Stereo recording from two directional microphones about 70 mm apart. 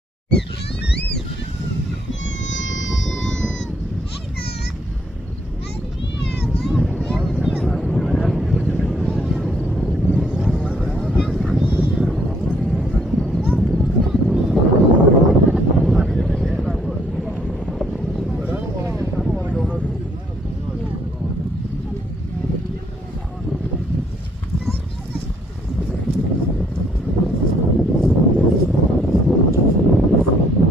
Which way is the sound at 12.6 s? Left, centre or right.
Centre.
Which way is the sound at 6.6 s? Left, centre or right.
Centre.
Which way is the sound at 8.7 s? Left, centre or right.
Centre.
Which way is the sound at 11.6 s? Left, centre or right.
Centre.